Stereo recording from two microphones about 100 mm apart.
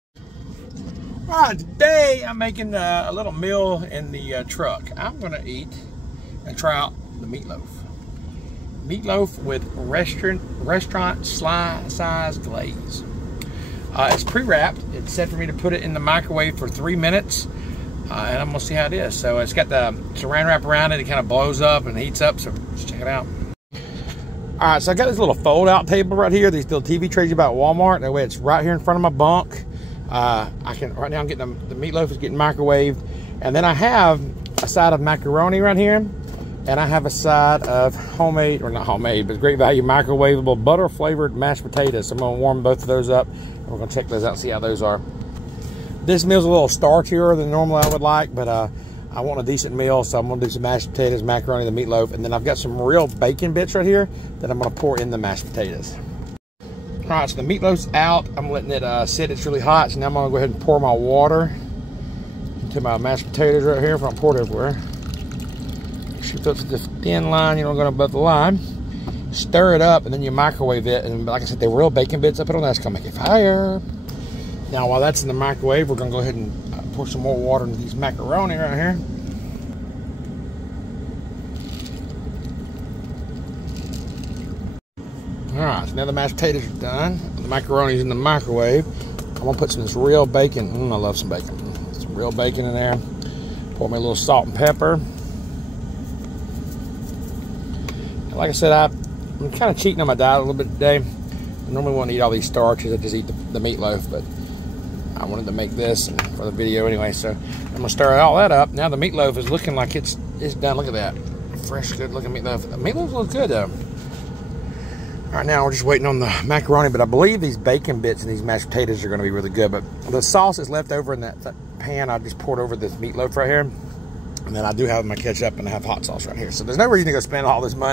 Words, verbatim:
All right, today I'm making uh, a little meal in the uh, truck. I'm gonna eat and try out the meatloaf. Meatloaf with restaurant restaurant size glaze. Uh, it's pre-wrapped. It's set for me to put it in the microwave for three minutes, uh, and I'm gonna see how it is. So it's got the saran wrap around it. It kind of blows up and heats up. So let's check it out. All right, so I got this little fold-out table right here. These little T V trays you buy at Walmart. That way, it's right here in front of my bunk. Uh, I can right now. I'm getting the, the meatloaf is getting microwaved, and then I have a side of macaroni right here, and I have a side of homemade, or not homemade, but Great Value microwavable butter flavored mashed potatoes. So I'm gonna warm both of those up. And we're gonna check those out, and see how those are. This meal's a little starchier than normally I would like, but uh, I want a decent meal, so I'm gonna do some mashed potatoes, macaroni, the meatloaf, and then I've got some real bacon bits right here that I'm gonna pour in the mashed potatoes. All right, so the meatloaf's out. I'm letting it uh, sit. It's really hot, so now I'm gonna go ahead and pour my water into my mashed potatoes right here. If I pour it everywhere, make sure it's this thin line. You don't go above the line. Stir it up, and then you microwave it. And like I said, the real bacon bits I put on that's gonna make it fire. Now, while that's in the microwave, we're gonna go ahead and uh, pour some more water into these macaroni right here. All right, so now the mashed potatoes are done. The macaroni's in the microwave. I'm gonna put some of this real bacon. Mm, I love some bacon. Some real bacon in there. Pour me a little salt and pepper. And like I said, I, I'm kind of cheating on my diet a little bit today. I normally want to eat all these starches. I just eat the, the meatloaf, but I wanted to make this for the video anyway. So I'm gonna stir all that up. Now the meatloaf is looking like it's it's done. Look at that, fresh, good looking meatloaf. The meatloaf looks good though. All right, now we're just waiting on the macaroni, but I believe these bacon bits and these mashed potatoes are gonna be really good. But the sauce is left over in that, that pan. I just poured over this meatloaf right here. And then I do have my ketchup and I have hot sauce right here. So there's no reason to go spend all this money.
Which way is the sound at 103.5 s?
55° left (ahead or behind).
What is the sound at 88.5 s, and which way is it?
Speech, 30° left (ahead or behind).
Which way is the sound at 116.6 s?
30° left (ahead or behind).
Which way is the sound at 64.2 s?
30° left (ahead or behind).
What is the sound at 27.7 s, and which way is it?
Speech, 5° left (ahead or behind).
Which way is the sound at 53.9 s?
50° left (ahead or behind).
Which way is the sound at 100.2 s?
35° left (ahead or behind).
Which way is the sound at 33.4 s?
5° left (ahead or behind).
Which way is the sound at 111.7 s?
15° left (ahead or behind).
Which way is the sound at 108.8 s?
10° left (ahead or behind).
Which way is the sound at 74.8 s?
20° left (ahead or behind).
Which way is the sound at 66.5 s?
15° left (ahead or behind).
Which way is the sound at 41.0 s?
50° left (ahead or behind).